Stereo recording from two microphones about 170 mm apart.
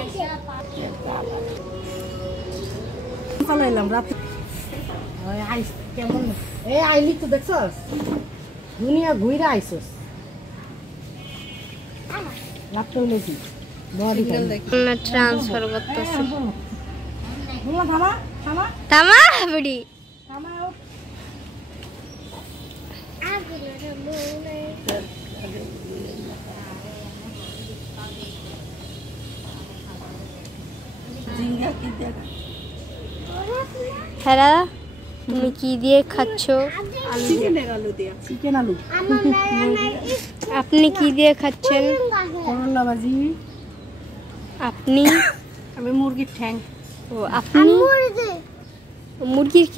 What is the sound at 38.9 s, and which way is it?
A child's voice, 55° right (ahead or behind).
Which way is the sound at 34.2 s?
5° left (ahead or behind).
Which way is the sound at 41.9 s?
30° right (ahead or behind).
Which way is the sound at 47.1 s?
10° right (ahead or behind).